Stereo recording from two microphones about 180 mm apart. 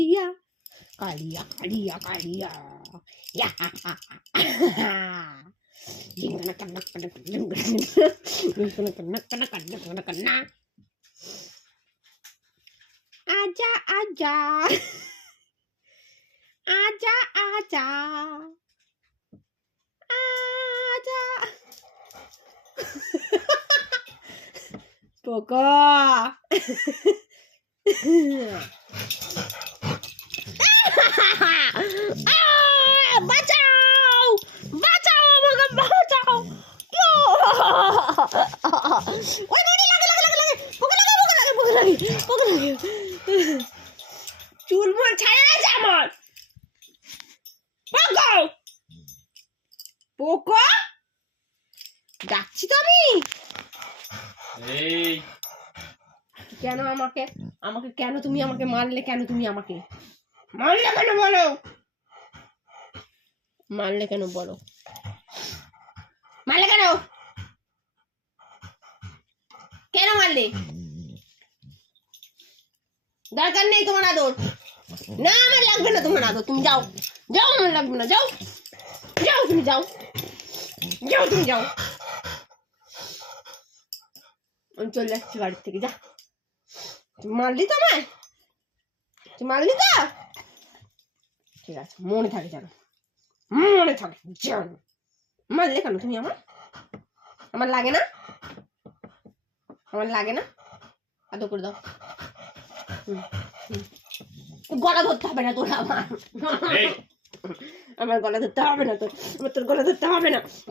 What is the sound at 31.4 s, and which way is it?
Baby laughter, 50° left (ahead or behind).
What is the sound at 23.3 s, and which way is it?
Laughter, 20° left (ahead or behind).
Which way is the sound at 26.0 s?
20° left (ahead or behind).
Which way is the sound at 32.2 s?
45° left (ahead or behind).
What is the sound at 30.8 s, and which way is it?
Snicker, 15° right (ahead or behind).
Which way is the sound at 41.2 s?
25° right (ahead or behind).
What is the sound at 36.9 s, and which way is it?
Giggle, 10° right (ahead or behind).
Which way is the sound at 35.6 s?
10° right (ahead or behind).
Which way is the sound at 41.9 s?
20° left (ahead or behind).